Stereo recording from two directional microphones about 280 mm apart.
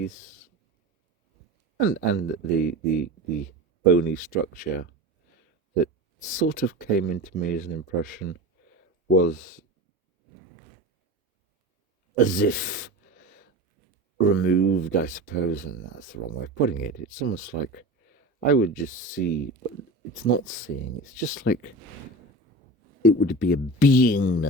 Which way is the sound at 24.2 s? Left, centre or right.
Left.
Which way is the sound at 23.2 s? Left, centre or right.
Left.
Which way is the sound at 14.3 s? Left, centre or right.
Left.